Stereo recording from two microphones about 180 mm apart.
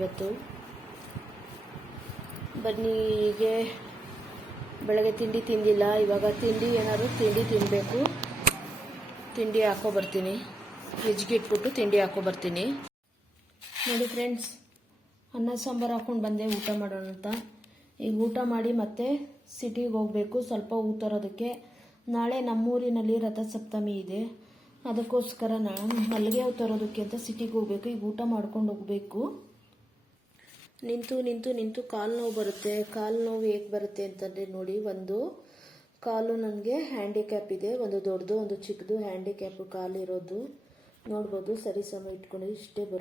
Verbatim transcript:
ಇವತ್ತು ಬನ್ನಿಗೆ ಬೆಳಗ್ಗೆ ತಿಂಡಿ ತಿಂದಿಲ್ಲ. ಇವಾಗ ತಿಂಡಿ ಏನಾದ್ರು ತಿಂಡಿ ತಿನ್ನಬೇಕು. ತಿಂಡಿ ಹಾಕೋ ಬರ್ತೀನಿ. ಫ್ರಿಜ್ಗೆ ಇಟ್ಬಿಟ್ಟು ತಿಂಡಿ ಹಾಕೋ ಬರ್ತೀನಿ. ನೋಡಿ ಫ್ರೆಂಡ್ಸ್, ಅನ್ನ ಸಾಂಬಾರು ಹಾಕೊಂಡು ಬಂದೆ ಊಟ ಮಾಡೋಣ ಅಂತ. ಈಗ ಊಟ ಮಾಡಿ ಮತ್ತೆ ಸಿಟಿಗೆ ಹೋಗಬೇಕು ಸ್ವಲ್ಪ ಹೂ ತರೋದಕ್ಕೆ. ನಾಳೆ ನಮ್ಮೂರಿನಲ್ಲಿ ರಥಸಪ್ತಮಿ ಇದೆ, ಅದಕ್ಕೋಸ್ಕರ ನಾನು ಮಲ್ಲಿಗೆ ಹೂ ತರೋದಕ್ಕೆ ಅಂತ ಸಿಟಿಗೆ ಹೋಗ್ಬೇಕು. ಈಗ ಊಟ ಮಾಡ್ಕೊಂಡು ಹೋಗಬೇಕು. ನಿಂತು ನಿಂತು ನಿಂತು ಕಾಲು ನೋವು ಬರುತ್ತೆ. ಕಾಲು ನೋವು ಹೇಗೆ ಬರುತ್ತೆ ಅಂತಂದರೆ ನೋಡಿ, ಒಂದು ಕಾಲು ನನಗೆ ಹ್ಯಾಂಡಿಕ್ಯಾಪ್ ಇದೆ, ಒಂದು ದೊಡ್ಡದು ಒಂದು ಚಿಕ್ಕದು ಹ್ಯಾಂಡಿಕ್ಯಾಪ್ ಕಾಲು ಇರೋದು ನೋಡ್ಬೋದು. ಸರಿ ಸಮ ಇಟ್ಕೊಂಡು ಇಷ್ಟೇ ಬರುತ್ತೆ.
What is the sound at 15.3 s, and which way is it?
Speech, centre (ahead or behind).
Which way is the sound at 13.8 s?
Centre (ahead or behind).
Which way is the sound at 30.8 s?
5° right (ahead or behind).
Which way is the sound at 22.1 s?
Centre (ahead or behind).